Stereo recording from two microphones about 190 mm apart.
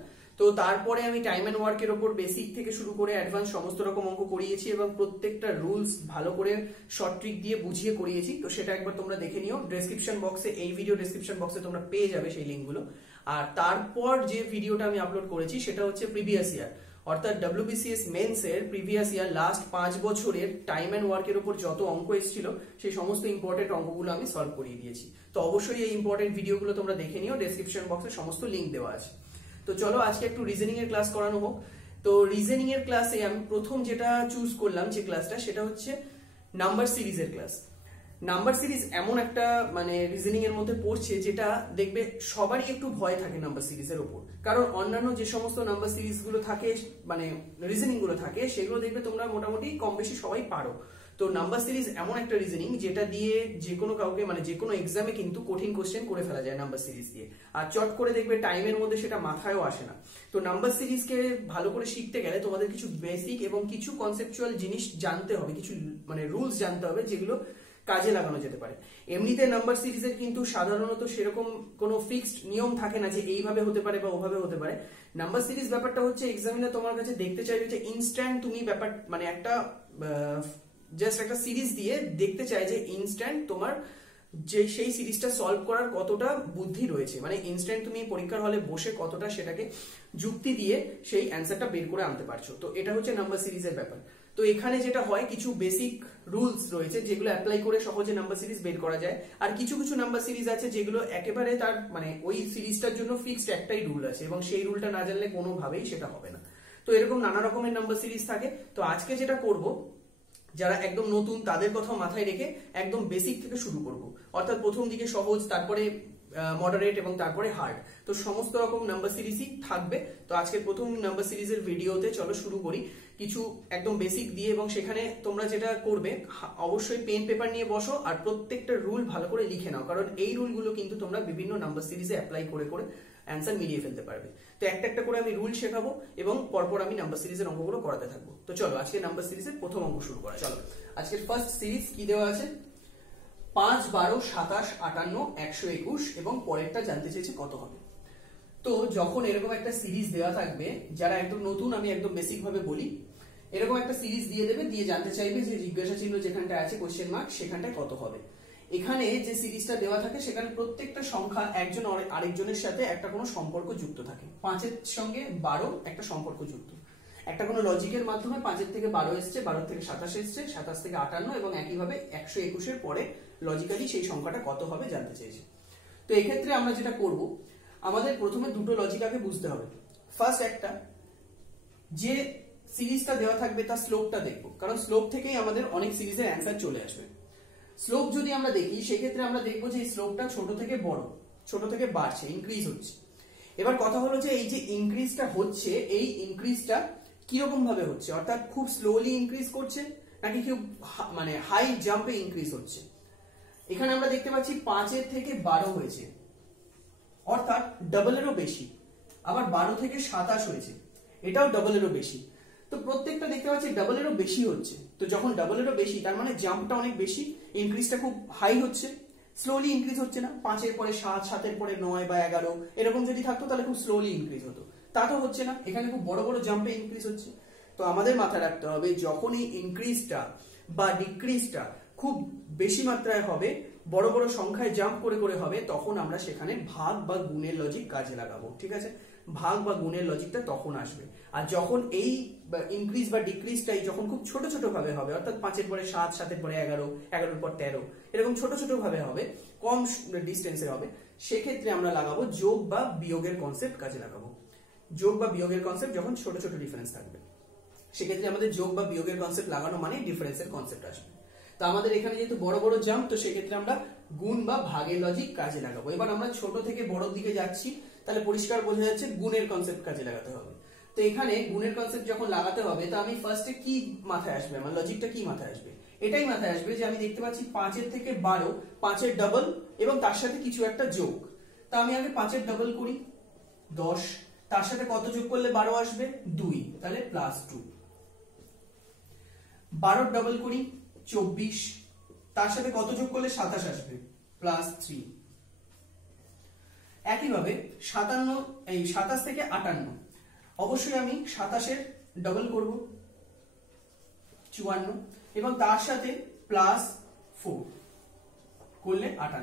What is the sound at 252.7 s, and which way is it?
A man's voice, 15° left (ahead or behind).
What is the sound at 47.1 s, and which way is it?
A woman's voice, 10° left (ahead or behind).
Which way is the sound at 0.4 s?
Centre (ahead or behind).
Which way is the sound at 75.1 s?
10° left (ahead or behind).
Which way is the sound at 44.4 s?
10° left (ahead or behind).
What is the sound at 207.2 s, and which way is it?
A man's voice, 20° left (ahead or behind).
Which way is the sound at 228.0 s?
20° left (ahead or behind).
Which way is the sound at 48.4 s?
10° left (ahead or behind).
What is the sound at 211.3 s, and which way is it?
A man's voice, 20° left (ahead or behind).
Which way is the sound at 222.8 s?
20° left (ahead or behind).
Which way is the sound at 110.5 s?
5° left (ahead or behind).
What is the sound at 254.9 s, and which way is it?
A man's voice, 10° left (ahead or behind).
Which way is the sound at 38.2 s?
10° left (ahead or behind).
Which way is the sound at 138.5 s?
10° left (ahead or behind).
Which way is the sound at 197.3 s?
20° left (ahead or behind).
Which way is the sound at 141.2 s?
10° left (ahead or behind).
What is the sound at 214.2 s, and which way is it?
A man's voice, 20° left (ahead or behind).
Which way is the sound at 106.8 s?
10° left (ahead or behind).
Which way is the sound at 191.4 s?
20° left (ahead or behind).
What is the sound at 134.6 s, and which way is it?
A man's voice, 10° left (ahead or behind).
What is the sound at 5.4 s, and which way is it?
Speech, 10° left (ahead or behind).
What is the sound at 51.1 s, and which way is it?
Speech, centre (ahead or behind).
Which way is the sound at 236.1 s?
20° left (ahead or behind).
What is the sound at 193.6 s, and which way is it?
Speech, 15° left (ahead or behind).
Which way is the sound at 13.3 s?
Centre (ahead or behind).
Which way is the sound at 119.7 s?
5° left (ahead or behind).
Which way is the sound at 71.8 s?
10° left (ahead or behind).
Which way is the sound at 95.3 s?
Centre (ahead or behind).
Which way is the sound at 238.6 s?
15° left (ahead or behind).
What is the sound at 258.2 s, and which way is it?
Speech, 25° left (ahead or behind).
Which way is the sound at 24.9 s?
Centre (ahead or behind).